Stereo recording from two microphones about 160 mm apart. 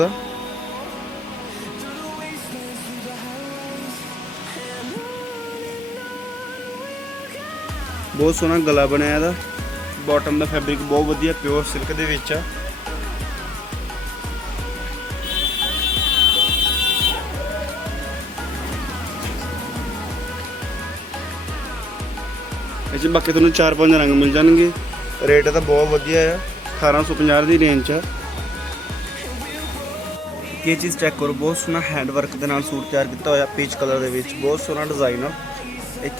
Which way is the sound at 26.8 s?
25° right (ahead or behind).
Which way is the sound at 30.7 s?
10° right (ahead or behind).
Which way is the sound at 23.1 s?
35° right (ahead or behind).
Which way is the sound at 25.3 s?
5° right (ahead or behind).